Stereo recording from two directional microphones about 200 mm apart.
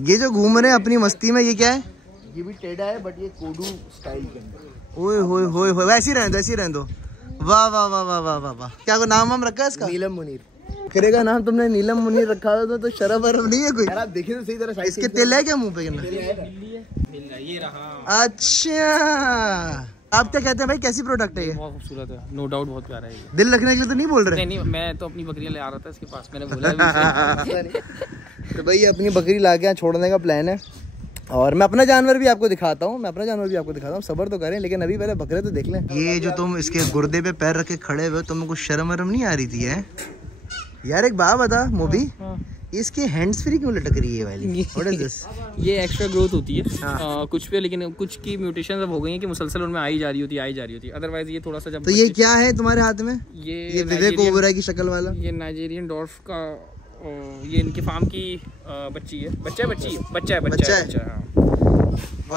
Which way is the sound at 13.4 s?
20° left (ahead or behind).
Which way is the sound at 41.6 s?
5° left (ahead or behind).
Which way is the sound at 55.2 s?
5° left (ahead or behind).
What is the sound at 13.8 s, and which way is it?
A man's voice, centre (ahead or behind).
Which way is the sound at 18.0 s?
10° left (ahead or behind).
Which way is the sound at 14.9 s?
15° left (ahead or behind).